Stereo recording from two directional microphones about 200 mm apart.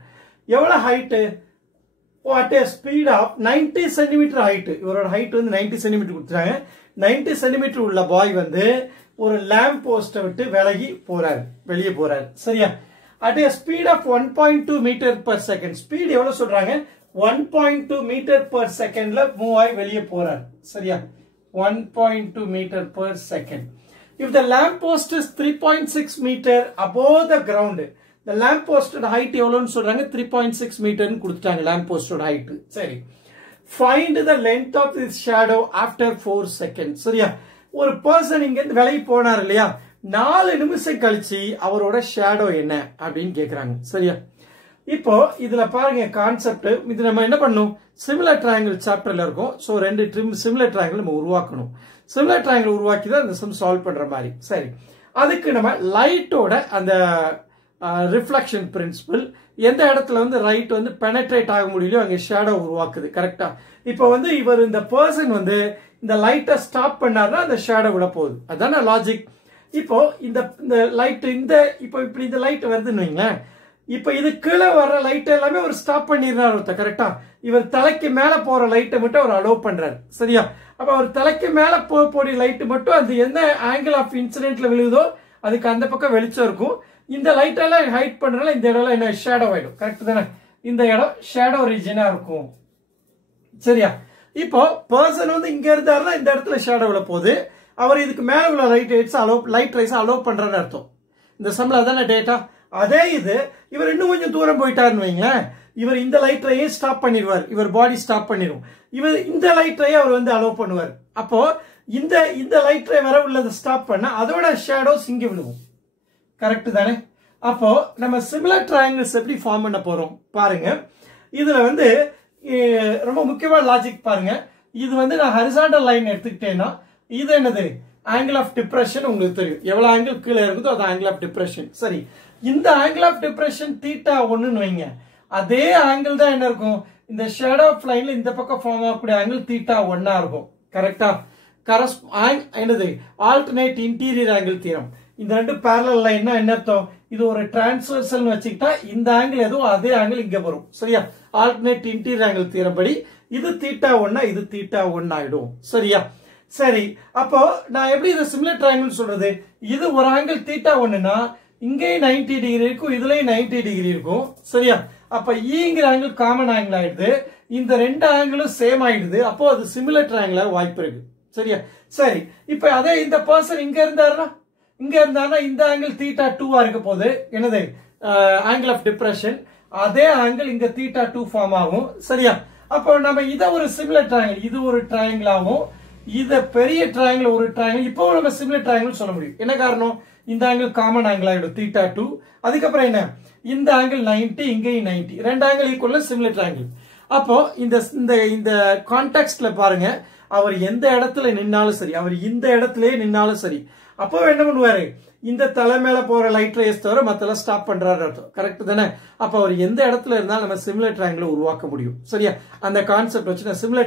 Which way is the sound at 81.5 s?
15° right (ahead or behind).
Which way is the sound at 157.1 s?
20° right (ahead or behind).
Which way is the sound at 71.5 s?
10° right (ahead or behind).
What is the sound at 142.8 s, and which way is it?
Speech, 25° right (ahead or behind).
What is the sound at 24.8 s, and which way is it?
Speech, 30° right (ahead or behind).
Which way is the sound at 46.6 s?
20° right (ahead or behind).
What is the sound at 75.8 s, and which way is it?
Speech, 20° right (ahead or behind).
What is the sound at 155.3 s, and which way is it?
Speech, 20° right (ahead or behind).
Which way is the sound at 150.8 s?
15° right (ahead or behind).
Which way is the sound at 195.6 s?
25° right (ahead or behind).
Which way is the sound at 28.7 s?
25° right (ahead or behind).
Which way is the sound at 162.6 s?
Centre (ahead or behind).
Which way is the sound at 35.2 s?
25° right (ahead or behind).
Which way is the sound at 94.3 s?
10° right (ahead or behind).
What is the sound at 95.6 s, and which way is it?
A man's voice, 10° right (ahead or behind).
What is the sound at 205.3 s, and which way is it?
Speech, 15° right (ahead or behind).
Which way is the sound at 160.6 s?
Centre (ahead or behind).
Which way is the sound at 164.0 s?
25° right (ahead or behind).